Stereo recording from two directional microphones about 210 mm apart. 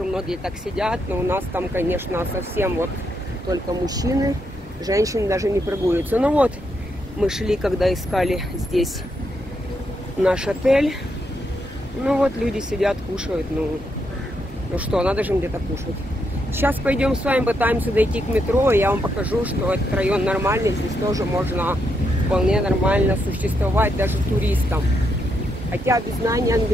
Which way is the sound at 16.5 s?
10° right (ahead or behind).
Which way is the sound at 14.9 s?
5° right (ahead or behind).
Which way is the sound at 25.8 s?
15° right (ahead or behind).